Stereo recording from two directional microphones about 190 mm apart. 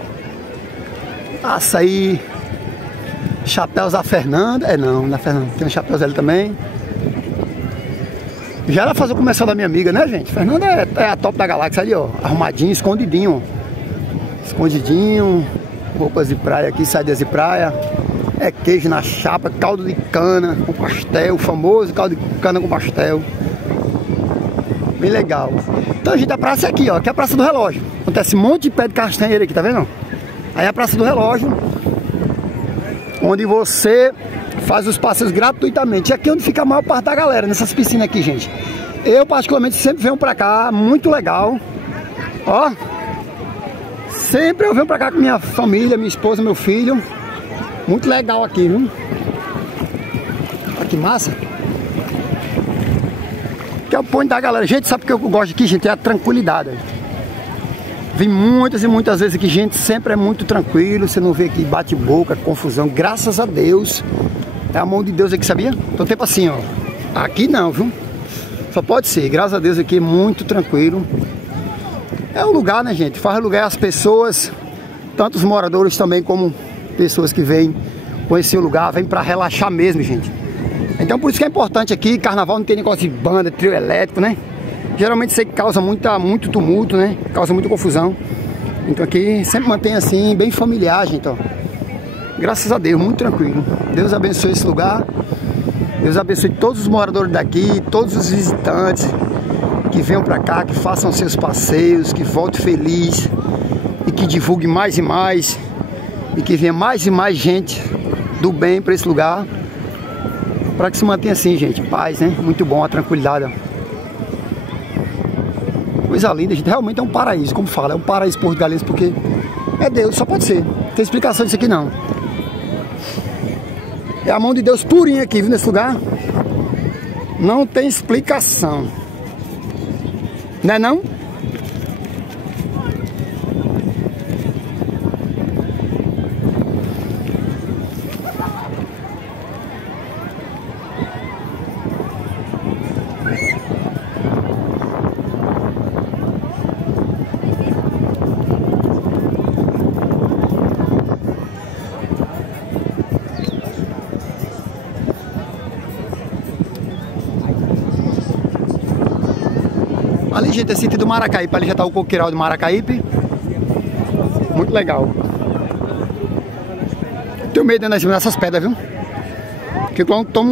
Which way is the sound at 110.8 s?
Centre (ahead or behind).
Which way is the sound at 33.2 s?
10° right (ahead or behind).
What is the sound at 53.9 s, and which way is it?
Speech, centre (ahead or behind).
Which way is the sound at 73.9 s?
10° left (ahead or behind).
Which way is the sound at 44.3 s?
Centre (ahead or behind).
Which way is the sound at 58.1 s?
Centre (ahead or behind).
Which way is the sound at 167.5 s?
5° right (ahead or behind).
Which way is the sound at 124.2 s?
15° left (ahead or behind).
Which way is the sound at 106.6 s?
Centre (ahead or behind).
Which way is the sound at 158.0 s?
25° left (ahead or behind).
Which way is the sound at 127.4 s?
10° left (ahead or behind).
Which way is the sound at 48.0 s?
25° left (ahead or behind).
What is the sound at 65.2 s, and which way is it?
Speech, centre (ahead or behind).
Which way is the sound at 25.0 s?
5° left (ahead or behind).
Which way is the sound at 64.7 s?
15° right (ahead or behind).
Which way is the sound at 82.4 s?
20° left (ahead or behind).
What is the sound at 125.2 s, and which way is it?
Speech, 10° left (ahead or behind).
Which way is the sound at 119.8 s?
20° left (ahead or behind).